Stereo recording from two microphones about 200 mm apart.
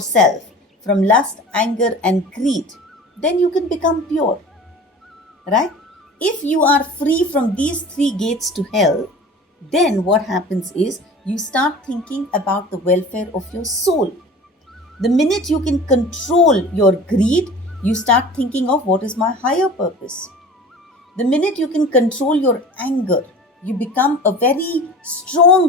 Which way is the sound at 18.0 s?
5° left (ahead or behind).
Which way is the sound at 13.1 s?
5° left (ahead or behind).